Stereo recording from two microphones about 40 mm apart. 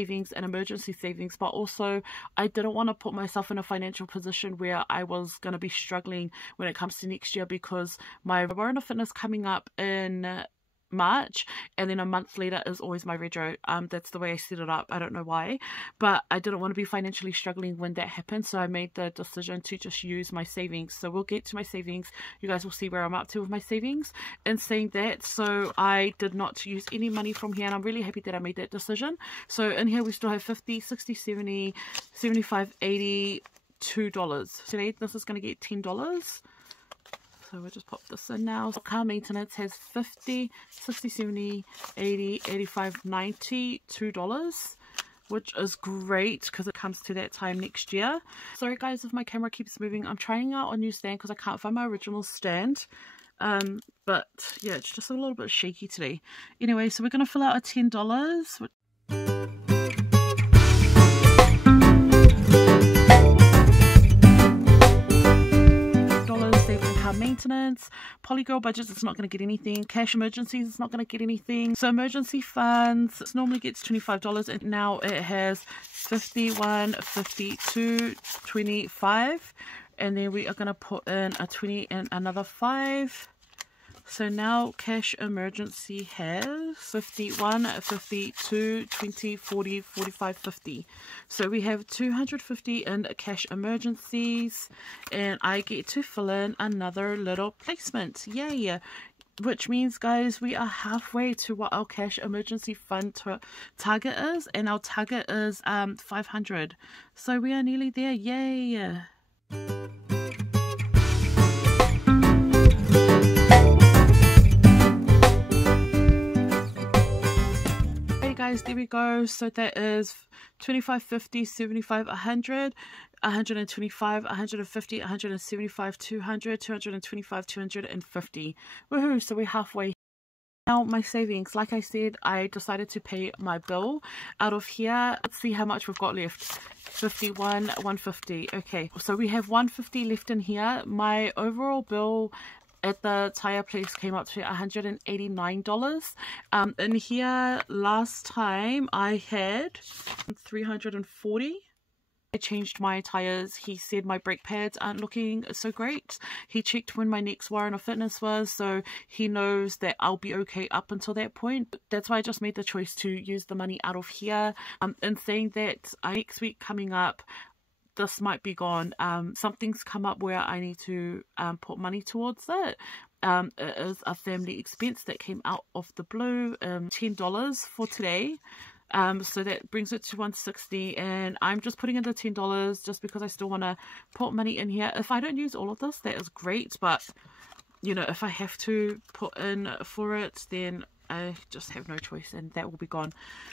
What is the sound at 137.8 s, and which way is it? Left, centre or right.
Speech, left.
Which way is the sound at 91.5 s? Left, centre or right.
Left.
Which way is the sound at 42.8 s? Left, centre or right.
Centre.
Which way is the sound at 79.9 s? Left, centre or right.
Left.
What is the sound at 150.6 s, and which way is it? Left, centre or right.
Speech, centre.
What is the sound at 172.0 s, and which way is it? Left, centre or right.
Speech, left.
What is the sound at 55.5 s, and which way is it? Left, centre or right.
Speech, left.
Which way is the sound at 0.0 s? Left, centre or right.
Left.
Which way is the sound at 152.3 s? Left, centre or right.
Left.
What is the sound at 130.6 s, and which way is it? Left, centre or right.
Speech, left.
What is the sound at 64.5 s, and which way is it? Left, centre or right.
Music, centre.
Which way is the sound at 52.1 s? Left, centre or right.
Left.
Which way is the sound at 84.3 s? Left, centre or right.
Left.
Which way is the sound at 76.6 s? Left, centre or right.
Left.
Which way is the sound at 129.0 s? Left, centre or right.
Left.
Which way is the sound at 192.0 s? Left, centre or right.
Left.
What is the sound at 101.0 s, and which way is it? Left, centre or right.
Speech, left.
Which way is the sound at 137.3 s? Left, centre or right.
Left.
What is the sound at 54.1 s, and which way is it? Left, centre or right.
Speech, left.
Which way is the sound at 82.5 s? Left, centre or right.
Left.